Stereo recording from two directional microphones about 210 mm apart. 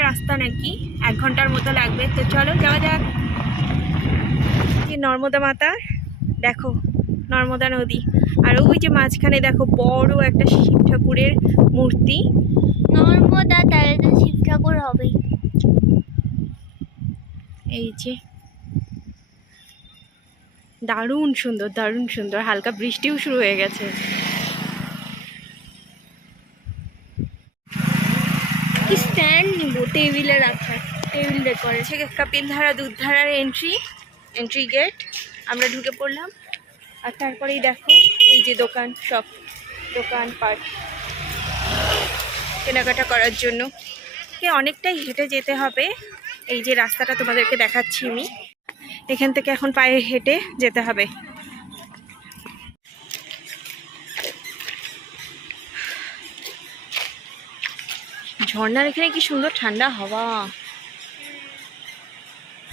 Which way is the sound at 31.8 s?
Centre (ahead or behind).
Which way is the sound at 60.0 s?
10° right (ahead or behind).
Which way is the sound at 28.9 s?
40° left (ahead or behind).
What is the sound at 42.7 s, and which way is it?
Speech, 5° left (ahead or behind).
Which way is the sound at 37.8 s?
35° right (ahead or behind).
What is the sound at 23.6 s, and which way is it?
Speech, 35° left (ahead or behind).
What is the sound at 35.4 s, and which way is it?
Speech, 5° left (ahead or behind).